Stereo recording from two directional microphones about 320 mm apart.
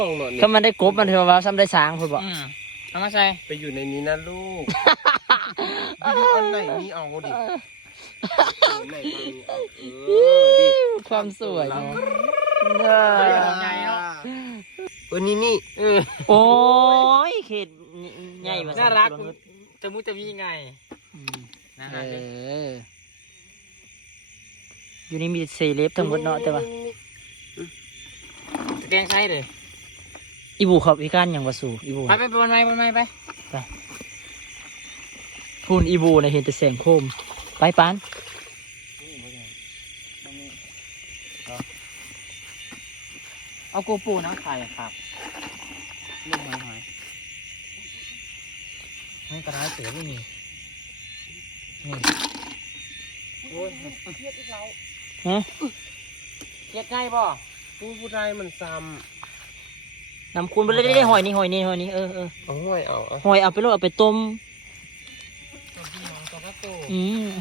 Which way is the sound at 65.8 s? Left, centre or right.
Centre.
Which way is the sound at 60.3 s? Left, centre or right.
Right.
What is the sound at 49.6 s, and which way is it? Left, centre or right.
Speech, centre.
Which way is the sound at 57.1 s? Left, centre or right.
Right.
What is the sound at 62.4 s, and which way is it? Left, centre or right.
Speech, left.